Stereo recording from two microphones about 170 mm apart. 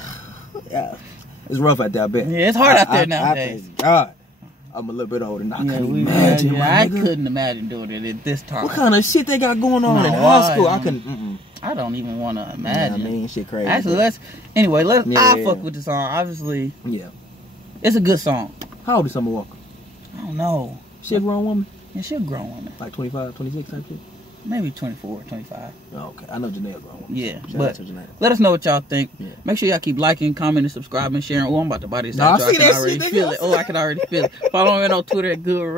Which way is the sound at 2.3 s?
15° right (ahead or behind).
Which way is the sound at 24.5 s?
15° right (ahead or behind).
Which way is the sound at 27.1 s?
15° right (ahead or behind).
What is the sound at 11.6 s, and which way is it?
Speech, 15° right (ahead or behind).